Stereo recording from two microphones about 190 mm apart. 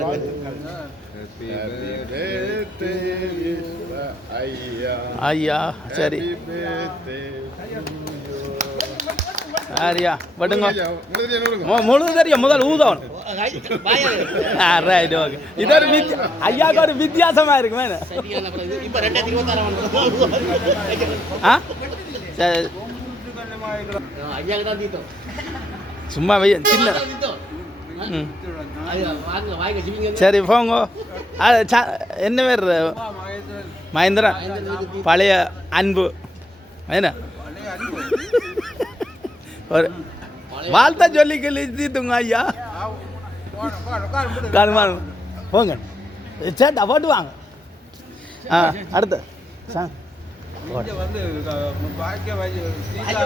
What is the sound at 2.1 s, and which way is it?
Speech, 60° right (ahead or behind).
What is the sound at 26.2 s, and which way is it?
Speech, centre (ahead or behind).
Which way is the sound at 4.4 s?
60° right (ahead or behind).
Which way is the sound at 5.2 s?
5° left (ahead or behind).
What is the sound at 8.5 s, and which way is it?
Tap, 40° right (ahead or behind).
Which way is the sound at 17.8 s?
10° left (ahead or behind).